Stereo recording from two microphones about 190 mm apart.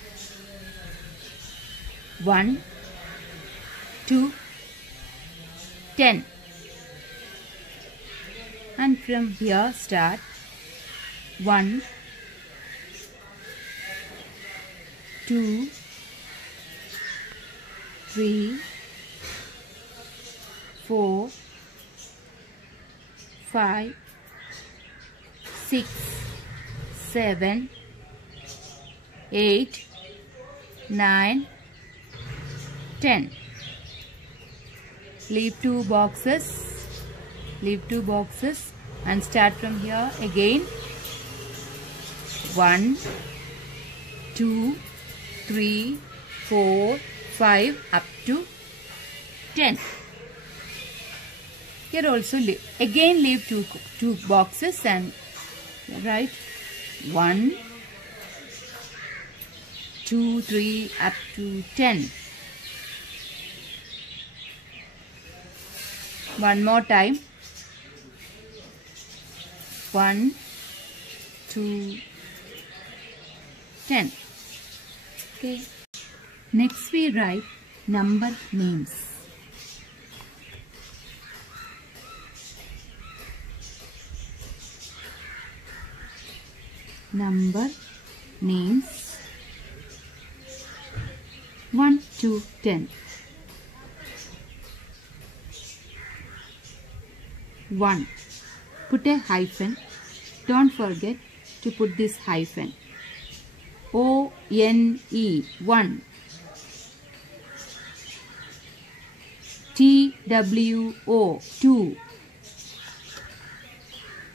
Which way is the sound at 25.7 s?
50° right (ahead or behind).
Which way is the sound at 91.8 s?
40° right (ahead or behind).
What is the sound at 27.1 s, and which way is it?
A woman's voice, 50° right (ahead or behind).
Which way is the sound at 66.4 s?
45° right (ahead or behind).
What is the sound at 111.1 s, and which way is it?
Speech, 25° right (ahead or behind).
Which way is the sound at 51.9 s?
45° right (ahead or behind).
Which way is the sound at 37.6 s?
40° right (ahead or behind).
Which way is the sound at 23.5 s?
45° right (ahead or behind).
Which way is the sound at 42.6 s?
45° right (ahead or behind).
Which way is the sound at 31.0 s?
50° right (ahead or behind).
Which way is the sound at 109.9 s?
45° right (ahead or behind).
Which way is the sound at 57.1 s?
40° right (ahead or behind).